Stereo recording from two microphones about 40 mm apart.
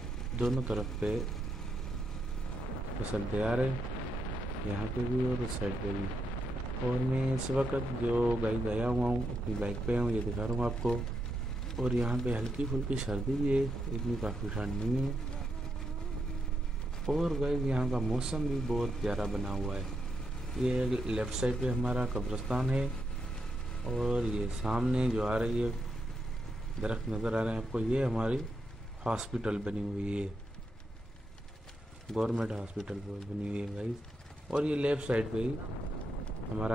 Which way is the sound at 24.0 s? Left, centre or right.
Centre.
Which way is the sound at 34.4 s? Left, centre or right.
Right.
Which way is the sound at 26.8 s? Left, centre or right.
Centre.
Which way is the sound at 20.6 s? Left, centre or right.
Centre.